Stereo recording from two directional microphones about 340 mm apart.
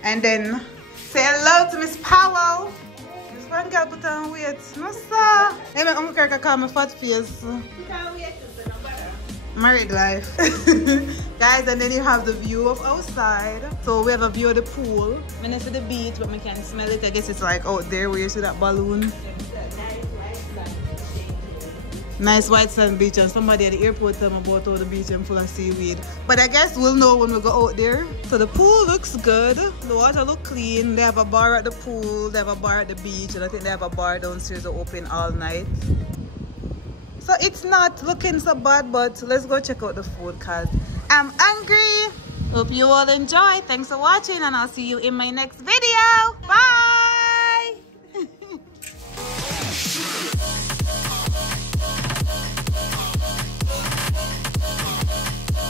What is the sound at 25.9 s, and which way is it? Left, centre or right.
Speech, centre.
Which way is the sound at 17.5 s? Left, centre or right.
Centre.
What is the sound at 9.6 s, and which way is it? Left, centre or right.
A woman's voice, centre.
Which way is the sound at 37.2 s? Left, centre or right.
Centre.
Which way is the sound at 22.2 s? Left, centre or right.
Centre.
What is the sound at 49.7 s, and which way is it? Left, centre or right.
Music, centre.